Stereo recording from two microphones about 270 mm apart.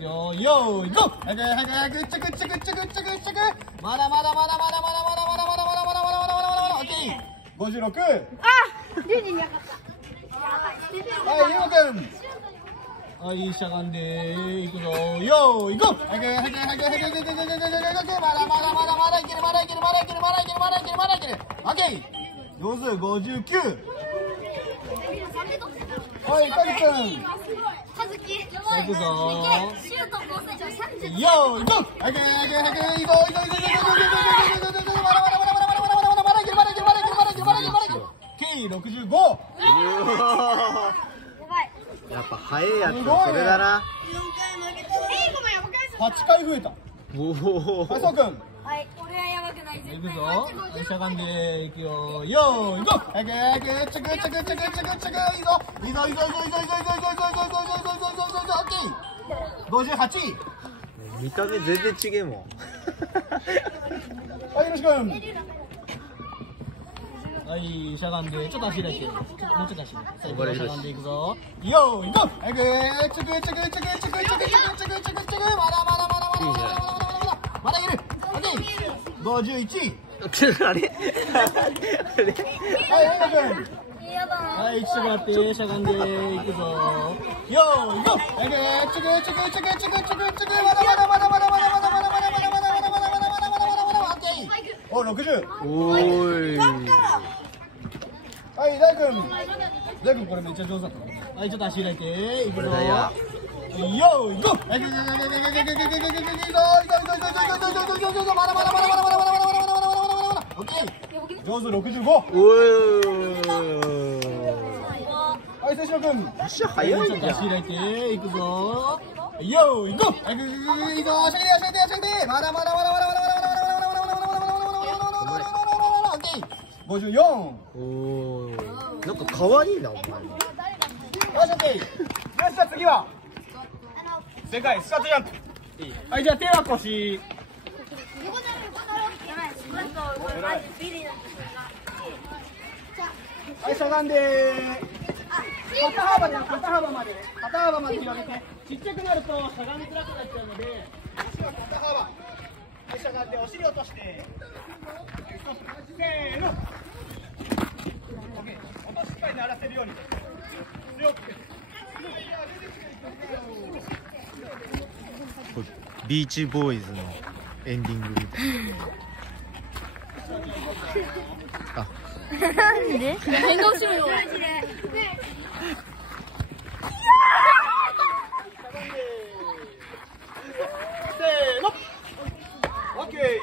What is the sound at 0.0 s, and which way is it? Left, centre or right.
A man's voice, centre.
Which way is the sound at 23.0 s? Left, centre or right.
Centre.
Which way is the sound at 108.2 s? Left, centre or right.
Centre.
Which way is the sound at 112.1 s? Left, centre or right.
Centre.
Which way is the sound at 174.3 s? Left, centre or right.
Left.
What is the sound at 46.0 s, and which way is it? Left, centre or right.
Speech, centre.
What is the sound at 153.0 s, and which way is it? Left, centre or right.
Speech, left.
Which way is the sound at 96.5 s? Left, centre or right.
Right.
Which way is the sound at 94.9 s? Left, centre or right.
Centre.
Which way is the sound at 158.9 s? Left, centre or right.
Left.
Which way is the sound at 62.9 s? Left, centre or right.
Centre.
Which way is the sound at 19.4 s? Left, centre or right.
Centre.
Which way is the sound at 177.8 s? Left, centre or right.
Centre.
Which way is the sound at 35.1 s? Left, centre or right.
Centre.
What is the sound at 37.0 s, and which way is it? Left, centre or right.
Music, centre.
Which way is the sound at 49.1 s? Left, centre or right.
Centre.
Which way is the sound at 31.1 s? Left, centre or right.
Centre.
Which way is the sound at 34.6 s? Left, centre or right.
Centre.